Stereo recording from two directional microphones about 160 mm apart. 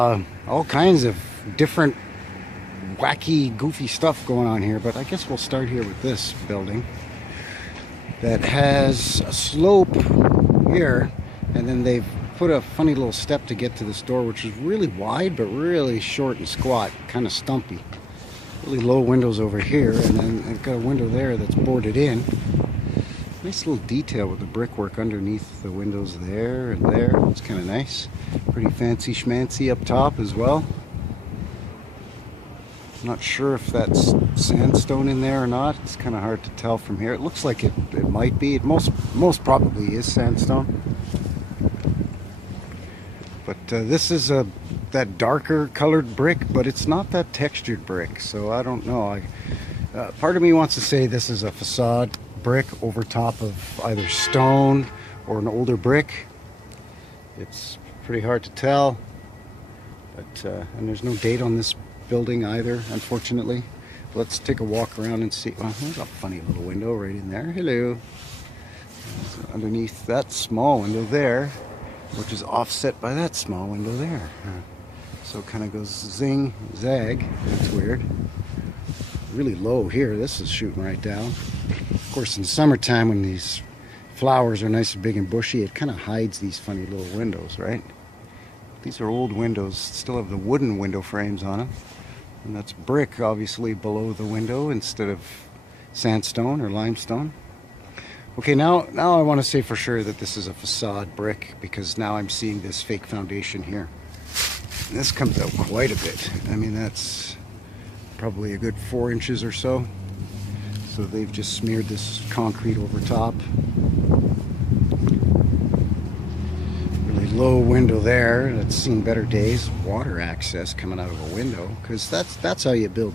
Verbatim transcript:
Uh, all kinds of different wacky, goofy stuff going on here, but I guess we'll start here with this building that has a slope here, and then they've put a funny little step to get to this door, which is really wide but really short and squat, kind of stumpy. Really low windows over here, and then they've got a window there that's boarded in. Nice little detail with the brickwork underneath the windows there and there. It's kind of nice. Pretty fancy schmancy up top as well. I'm not sure if that's sandstone in there or not. It's kind of hard to tell from here. It looks like it, it might be. It most, most probably is sandstone. But uh, this is a that darker colored brick, but it's not that textured brick, so I don't know. I, uh, part of me wants to say this is a facade brick over top of either stone or an older brick. It's pretty hard to tell, but uh, and there's no date on this building either, unfortunately. Let's take a walk around and see. Oh, there's a funny little window right in there. Hello. So underneath that small window there, which is offset by that small window there. So it kind of goes zing, zag. That's weird. Really low here. This is shooting right down. Of course, in summertime, when these flowers are nice and big and bushy, it kind of hides these funny little windows, right? These are old windows. Still have the wooden window frames on them. And that's brick, obviously, below the window instead of sandstone or limestone. Okay, now, now I want to say for sure that this is a facade brick, because now I'm seeing this fake foundation here. And this comes out quite a bit. I mean, that's probably a good four inches or so. So they've just smeared this concrete over top. Really low window there. That's seen better days. Water access coming out of a window, because that's that's how you build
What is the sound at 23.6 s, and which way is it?
Speech, 5° right (ahead or behind).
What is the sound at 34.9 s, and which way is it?
Speech, 5° right (ahead or behind).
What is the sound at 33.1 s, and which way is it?
Speech, 5° left (ahead or behind).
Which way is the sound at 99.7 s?
Centre (ahead or behind).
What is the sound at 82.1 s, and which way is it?
Speech, 5° right (ahead or behind).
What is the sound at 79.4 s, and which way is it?
Speech, 5° right (ahead or behind).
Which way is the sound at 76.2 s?
10° right (ahead or behind).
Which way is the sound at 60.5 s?
20° left (ahead or behind).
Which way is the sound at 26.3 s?
Centre (ahead or behind).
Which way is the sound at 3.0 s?
5° right (ahead or behind).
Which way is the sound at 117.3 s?
Centre (ahead or behind).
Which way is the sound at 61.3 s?
10° right (ahead or behind).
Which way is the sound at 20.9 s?
Centre (ahead or behind).